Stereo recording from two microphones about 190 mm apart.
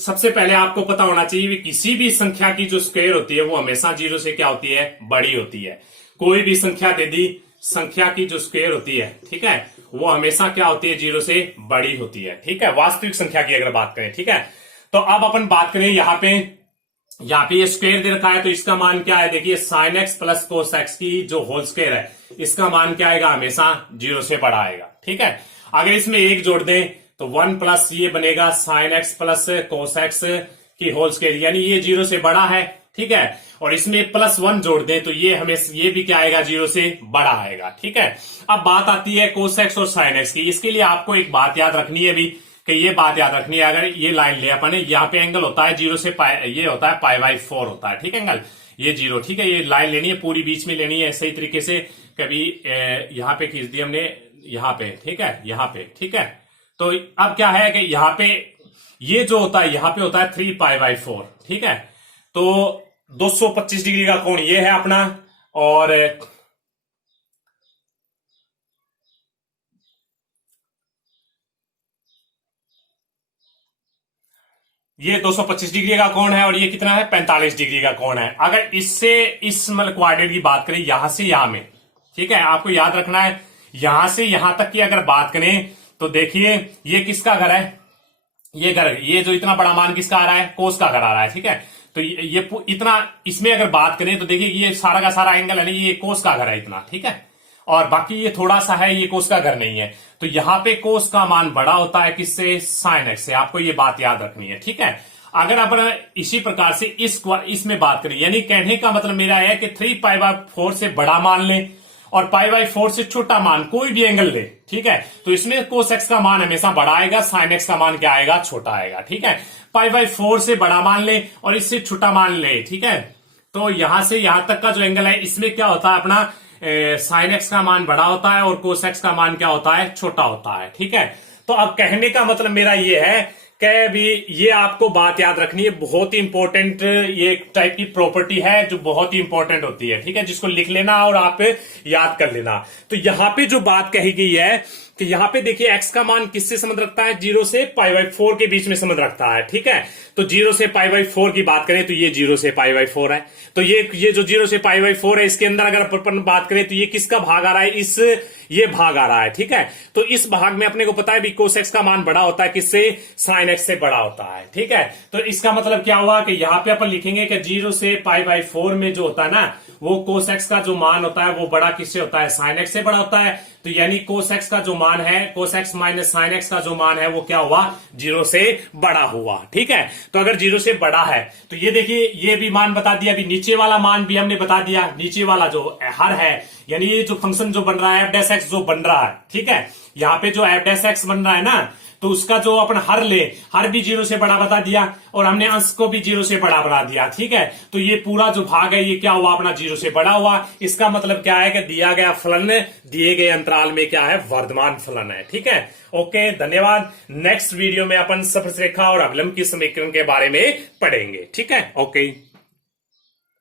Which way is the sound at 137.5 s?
35° left (ahead or behind).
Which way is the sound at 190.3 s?
35° left (ahead or behind).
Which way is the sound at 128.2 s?
25° left (ahead or behind).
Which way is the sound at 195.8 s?
30° left (ahead or behind).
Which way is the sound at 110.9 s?
25° left (ahead or behind).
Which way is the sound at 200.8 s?
45° left (ahead or behind).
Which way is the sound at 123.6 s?
25° left (ahead or behind).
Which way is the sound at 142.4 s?
45° left (ahead or behind).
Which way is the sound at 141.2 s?
45° left (ahead or behind).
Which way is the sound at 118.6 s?
30° left (ahead or behind).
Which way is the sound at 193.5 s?
30° left (ahead or behind).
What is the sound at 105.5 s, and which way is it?
Speech, 25° left (ahead or behind).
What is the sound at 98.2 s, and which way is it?
Speech, 25° left (ahead or behind).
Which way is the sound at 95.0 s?
25° left (ahead or behind).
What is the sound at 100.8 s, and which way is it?
Speech, 20° left (ahead or behind).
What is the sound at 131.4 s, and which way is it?
Speech, 45° left (ahead or behind).